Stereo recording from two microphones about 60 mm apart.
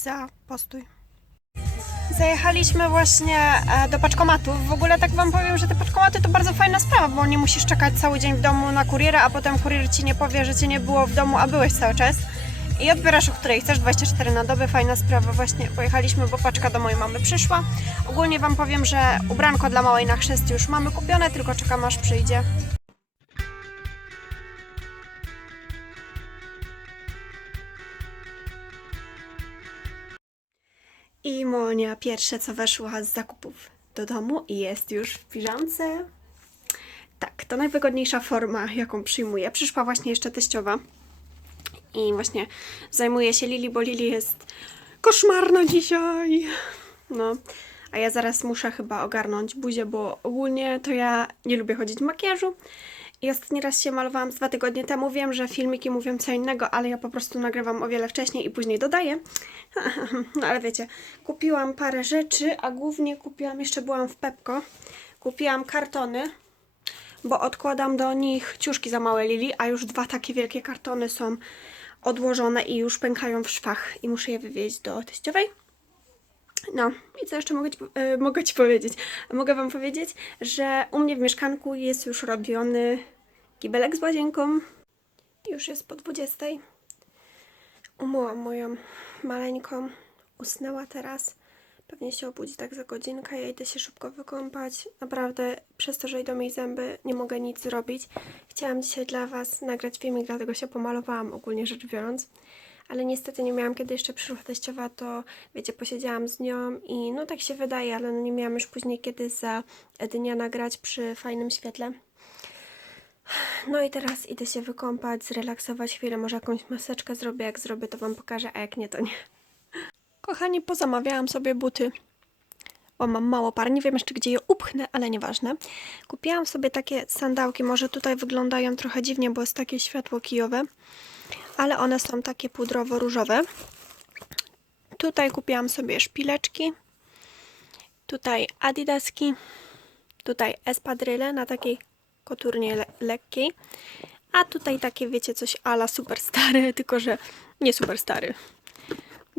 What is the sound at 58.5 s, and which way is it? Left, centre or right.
Speech, centre.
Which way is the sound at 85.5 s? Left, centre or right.
Centre.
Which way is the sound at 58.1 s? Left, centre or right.
Right.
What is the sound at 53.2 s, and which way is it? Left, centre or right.
Speech, right.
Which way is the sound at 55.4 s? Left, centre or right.
Centre.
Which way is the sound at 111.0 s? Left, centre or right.
Centre.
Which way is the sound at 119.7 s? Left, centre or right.
Right.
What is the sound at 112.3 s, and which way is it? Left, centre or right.
Snort, right.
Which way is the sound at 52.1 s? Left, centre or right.
Centre.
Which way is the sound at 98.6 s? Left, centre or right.
Centre.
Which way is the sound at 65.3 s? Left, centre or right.
Centre.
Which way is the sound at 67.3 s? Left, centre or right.
Right.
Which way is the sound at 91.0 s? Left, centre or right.
Right.